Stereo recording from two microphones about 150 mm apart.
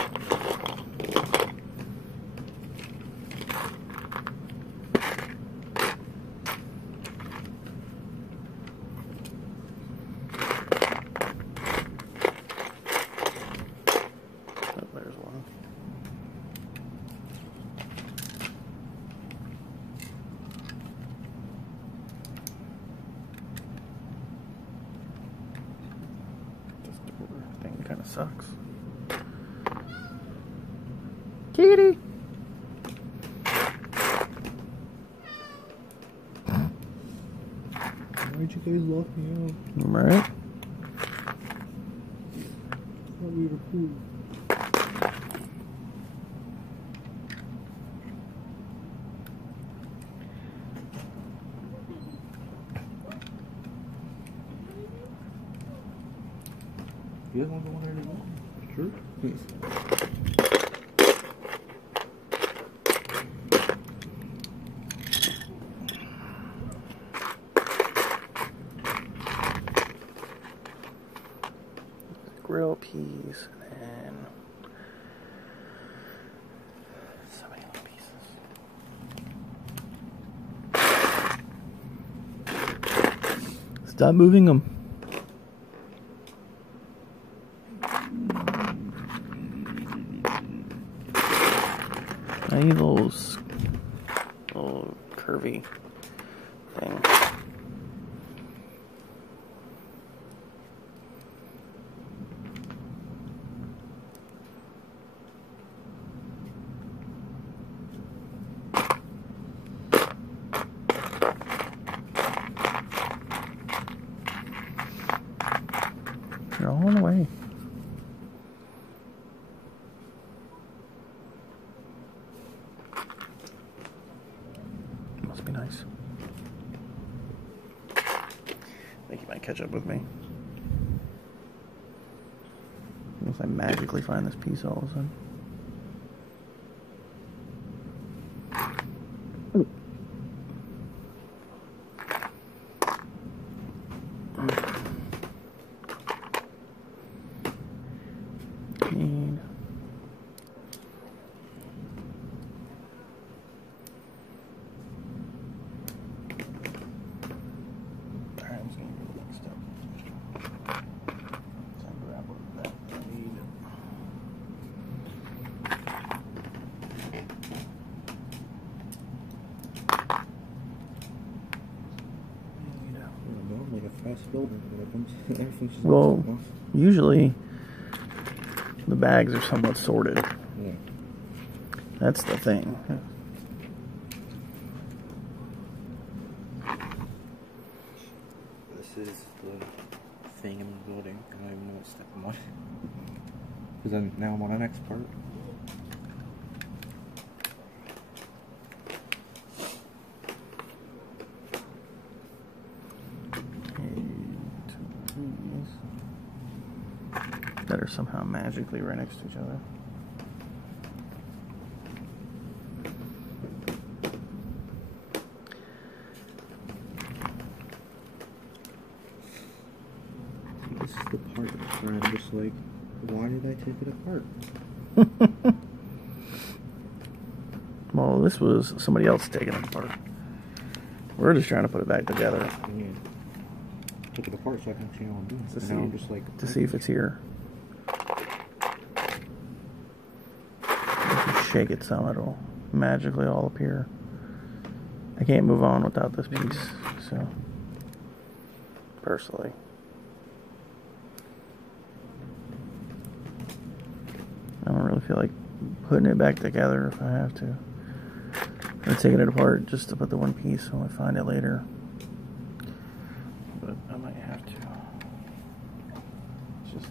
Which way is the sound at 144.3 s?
5° left (ahead or behind).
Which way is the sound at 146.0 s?
5° left (ahead or behind).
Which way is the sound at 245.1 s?
5° left (ahead or behind).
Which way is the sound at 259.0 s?
25° right (ahead or behind).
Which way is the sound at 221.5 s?
15° right (ahead or behind).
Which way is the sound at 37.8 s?
20° left (ahead or behind).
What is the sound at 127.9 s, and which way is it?
Crushing, 20° right (ahead or behind).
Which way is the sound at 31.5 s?
10° left (ahead or behind).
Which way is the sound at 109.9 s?
10° right (ahead or behind).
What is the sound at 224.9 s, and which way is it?
Speech, 30° right (ahead or behind).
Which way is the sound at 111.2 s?
5° right (ahead or behind).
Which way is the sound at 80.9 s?
10° right (ahead or behind).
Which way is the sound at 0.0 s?
20° right (ahead or behind).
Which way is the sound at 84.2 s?
40° left (ahead or behind).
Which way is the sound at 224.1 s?
55° right (ahead or behind).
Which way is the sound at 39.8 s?
40° left (ahead or behind).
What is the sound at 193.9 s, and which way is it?
Speech, 70° right (ahead or behind).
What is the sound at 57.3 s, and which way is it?
Speech, 55° right (ahead or behind).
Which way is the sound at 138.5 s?
15° left (ahead or behind).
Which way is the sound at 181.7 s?
15° right (ahead or behind).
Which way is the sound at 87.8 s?
15° left (ahead or behind).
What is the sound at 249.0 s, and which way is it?
Speech, 20° right (ahead or behind).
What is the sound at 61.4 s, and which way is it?
Scissors, 10° right (ahead or behind).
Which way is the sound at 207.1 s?
15° left (ahead or behind).